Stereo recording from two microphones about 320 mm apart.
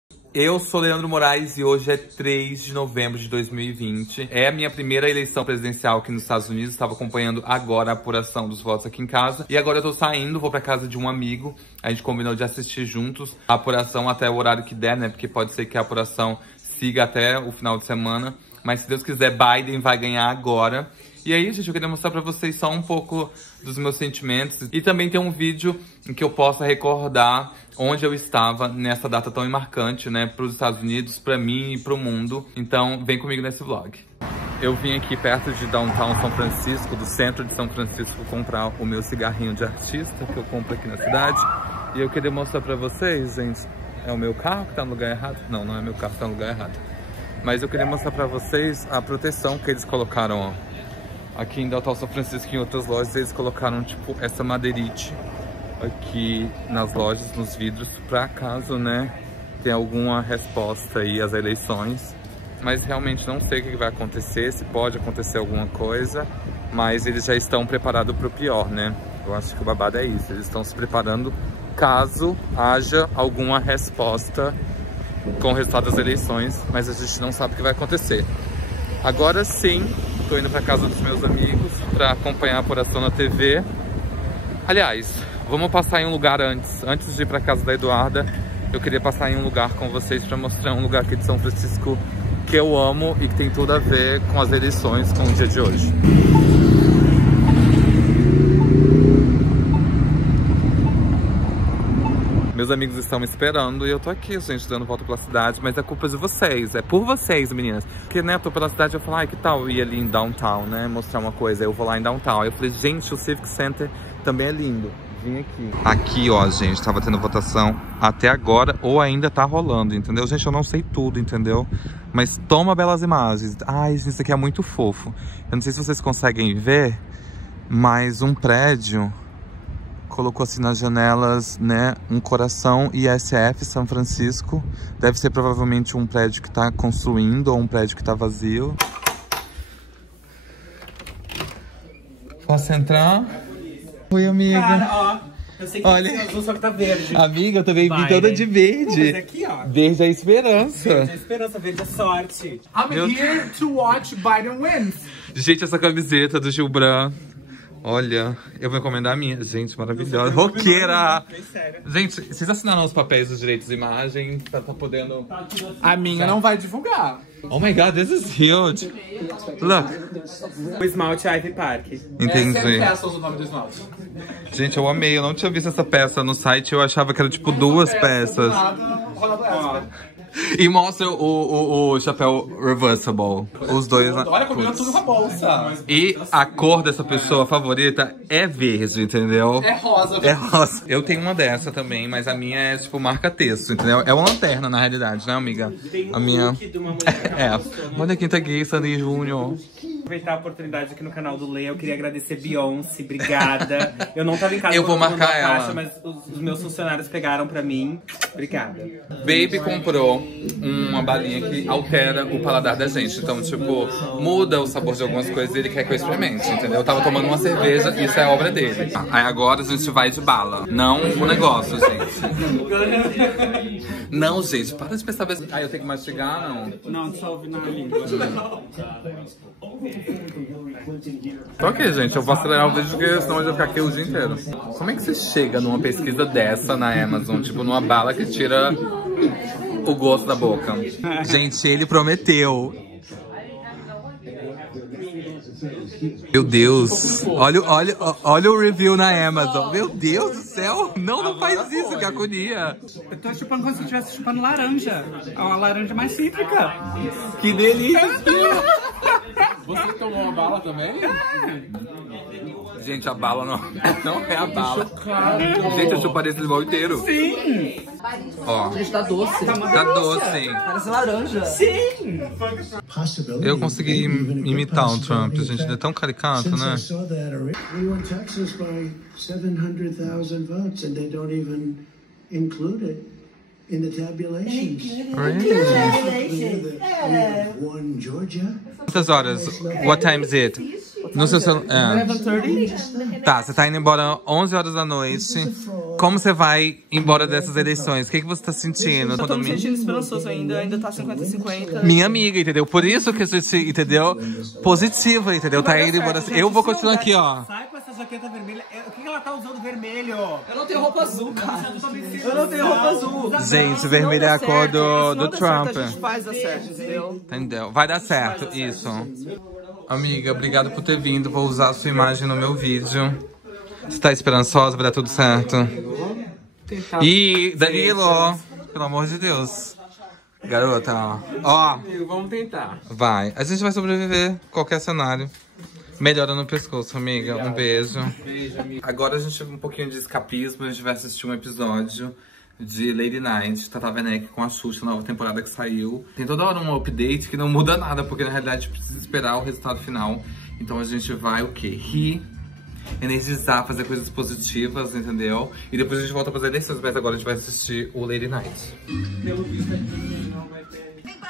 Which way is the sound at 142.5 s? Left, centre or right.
Right.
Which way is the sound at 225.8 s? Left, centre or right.
Centre.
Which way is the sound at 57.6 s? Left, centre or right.
Centre.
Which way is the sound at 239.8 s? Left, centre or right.
Centre.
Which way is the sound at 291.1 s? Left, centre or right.
Centre.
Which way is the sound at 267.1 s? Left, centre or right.
Left.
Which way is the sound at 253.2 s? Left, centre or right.
Left.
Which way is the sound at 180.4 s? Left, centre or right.
Centre.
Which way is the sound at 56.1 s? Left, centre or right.
Centre.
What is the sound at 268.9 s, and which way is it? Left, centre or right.
Speech, centre.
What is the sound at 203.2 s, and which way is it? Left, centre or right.
A man's voice, centre.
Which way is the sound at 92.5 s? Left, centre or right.
Centre.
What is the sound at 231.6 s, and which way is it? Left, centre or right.
A man's voice, centre.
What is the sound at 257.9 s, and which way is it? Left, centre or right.
Speech, left.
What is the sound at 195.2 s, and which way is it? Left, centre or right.
A man's voice, centre.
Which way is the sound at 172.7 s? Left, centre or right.
Centre.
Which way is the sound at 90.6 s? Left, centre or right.
Centre.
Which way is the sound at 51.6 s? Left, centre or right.
Centre.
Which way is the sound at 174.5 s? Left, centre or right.
Centre.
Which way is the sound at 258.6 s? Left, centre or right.
Left.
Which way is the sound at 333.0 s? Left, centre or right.
Centre.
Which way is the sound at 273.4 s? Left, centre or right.
Centre.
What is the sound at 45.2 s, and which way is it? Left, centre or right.
Speech, centre.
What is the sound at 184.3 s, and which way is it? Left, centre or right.
A man's voice, centre.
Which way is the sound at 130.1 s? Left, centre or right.
Centre.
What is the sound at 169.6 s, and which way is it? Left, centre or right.
Speech, centre.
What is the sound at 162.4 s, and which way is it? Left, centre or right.
A man's voice, right.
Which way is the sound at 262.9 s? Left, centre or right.
Centre.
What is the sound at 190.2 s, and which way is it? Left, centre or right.
A man's voice, centre.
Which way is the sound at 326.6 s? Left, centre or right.
Centre.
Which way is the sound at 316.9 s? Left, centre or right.
Centre.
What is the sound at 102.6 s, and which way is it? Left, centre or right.
Speech, centre.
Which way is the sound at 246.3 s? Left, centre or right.
Centre.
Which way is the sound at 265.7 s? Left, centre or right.
Centre.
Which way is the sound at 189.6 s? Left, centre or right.
Centre.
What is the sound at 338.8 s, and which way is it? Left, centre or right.
A man's voice, centre.